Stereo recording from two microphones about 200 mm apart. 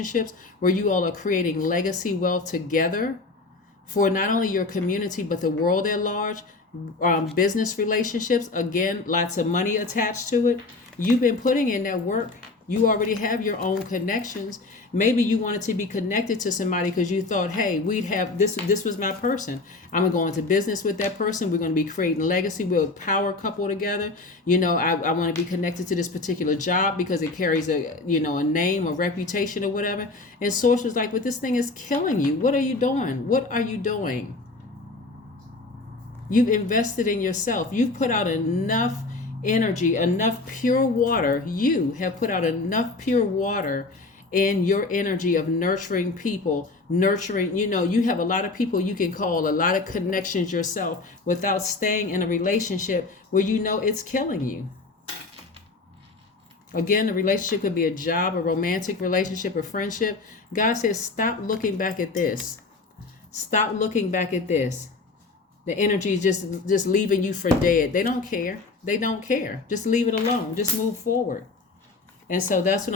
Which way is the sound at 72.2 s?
40° left (ahead or behind).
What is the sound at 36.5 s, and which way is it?
Speech, 40° left (ahead or behind).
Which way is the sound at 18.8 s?
40° left (ahead or behind).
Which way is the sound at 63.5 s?
35° left (ahead or behind).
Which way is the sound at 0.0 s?
40° left (ahead or behind).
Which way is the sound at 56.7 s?
45° left (ahead or behind).